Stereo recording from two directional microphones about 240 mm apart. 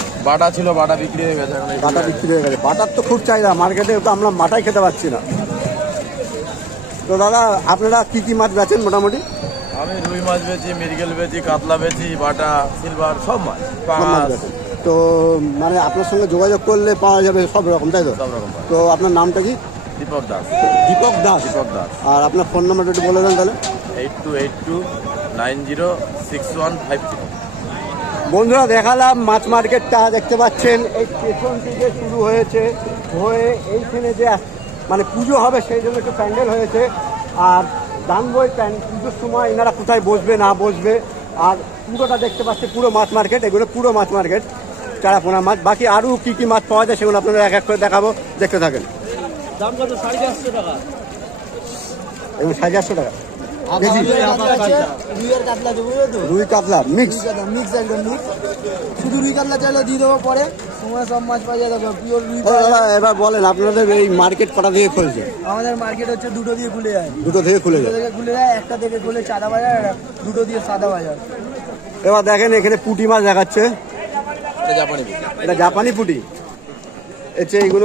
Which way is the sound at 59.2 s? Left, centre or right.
Centre.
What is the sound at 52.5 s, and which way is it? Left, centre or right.
Speech, centre.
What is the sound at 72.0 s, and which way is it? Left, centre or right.
A man's voice, centre.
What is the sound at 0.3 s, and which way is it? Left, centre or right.
Speech, right.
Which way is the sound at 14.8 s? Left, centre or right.
Centre.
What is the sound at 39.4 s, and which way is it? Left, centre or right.
Speech, centre.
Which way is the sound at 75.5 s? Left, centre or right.
Centre.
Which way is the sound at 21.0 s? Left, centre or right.
Left.